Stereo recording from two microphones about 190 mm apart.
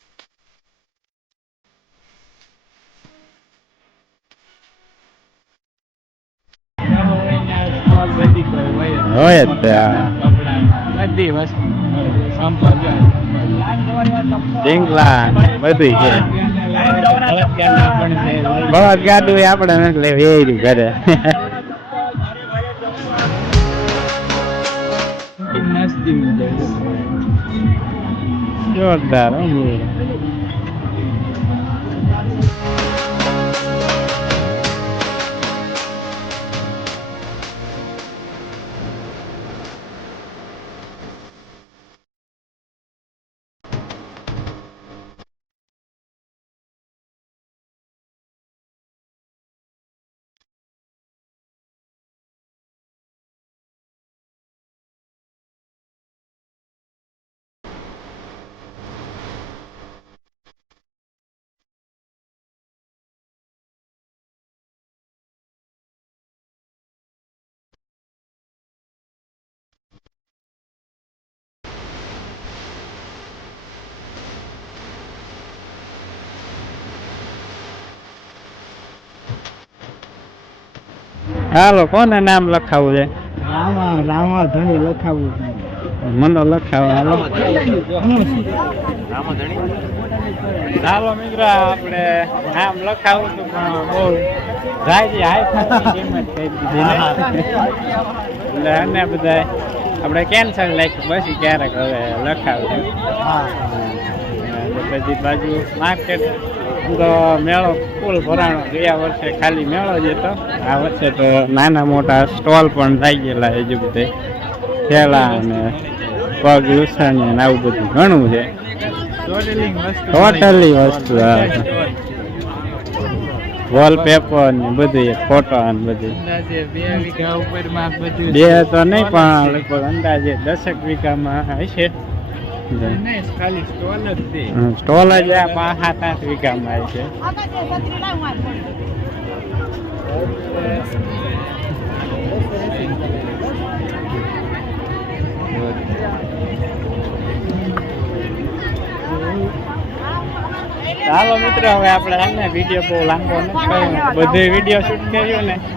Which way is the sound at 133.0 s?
50° right (ahead or behind).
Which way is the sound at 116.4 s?
5° right (ahead or behind).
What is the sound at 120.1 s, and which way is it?
A man's voice, 10° right (ahead or behind).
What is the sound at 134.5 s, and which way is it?
Speech, 15° right (ahead or behind).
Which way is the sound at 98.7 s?
5° right (ahead or behind).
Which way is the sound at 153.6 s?
Centre (ahead or behind).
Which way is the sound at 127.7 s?
Centre (ahead or behind).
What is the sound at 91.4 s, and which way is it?
Speech, 5° right (ahead or behind).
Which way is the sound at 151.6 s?
Centre (ahead or behind).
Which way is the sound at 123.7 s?
5° right (ahead or behind).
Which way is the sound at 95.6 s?
10° left (ahead or behind).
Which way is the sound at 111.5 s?
10° right (ahead or behind).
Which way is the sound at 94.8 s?
5° right (ahead or behind).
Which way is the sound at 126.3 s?
55° right (ahead or behind).